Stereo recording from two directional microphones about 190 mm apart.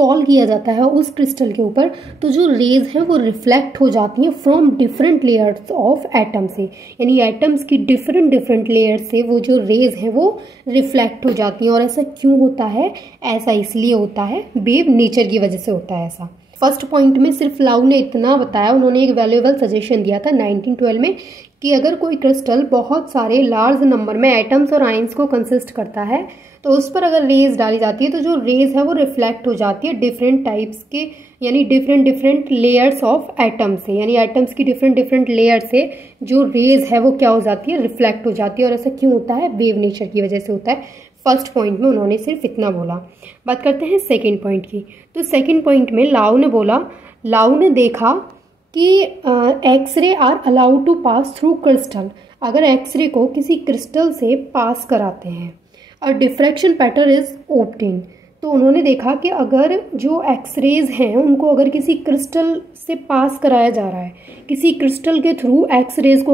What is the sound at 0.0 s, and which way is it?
A woman's voice, 20° right (ahead or behind).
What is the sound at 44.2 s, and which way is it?
A woman's voice, 10° right (ahead or behind).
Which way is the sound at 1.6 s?
35° right (ahead or behind).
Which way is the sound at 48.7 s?
25° right (ahead or behind).